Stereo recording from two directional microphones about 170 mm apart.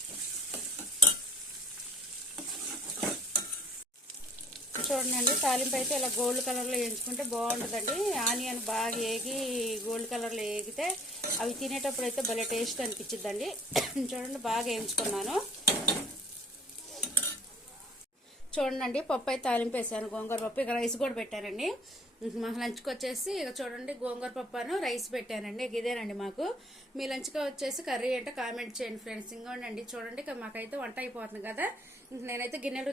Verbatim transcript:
చూడండి తాలింపు అయితే ఇలా గోల్డ్ కలర్లో వేయించుకుంటే బాగుంటుందండి. ఆనియన్ బాగా వేగి గోల్డ్ కలర్లో వేగితే అవి తినేటప్పుడు అయితే భలే టేస్ట్ అనిపించిద్దండి. చూడండి బాగా వేయించుకున్నాను. చూడండి పప్పు అయితే తాలింపు వేసాను, గోంగూర పప్పు. ఇక రైస్ కూడా పెట్టానండి. మా లంచ్కి వచ్చేసి ఇక చూడండి గోంగూర పప్పు అను రైస్ పెట్టానండి. ఇదేనండి మాకు. మీ లంచ్కి వచ్చేసి కర్రీ అంటే కామెంట్ చేయండి ఫ్రెండ్స్. ఇంకోండి చూడండి మాకైతే వంట అయిపోతుంది కదా. నేనైతే గిన్నెలు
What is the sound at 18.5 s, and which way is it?
A woman's voice, 5° left (ahead or behind).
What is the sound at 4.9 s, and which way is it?
Frying, centre (ahead or behind).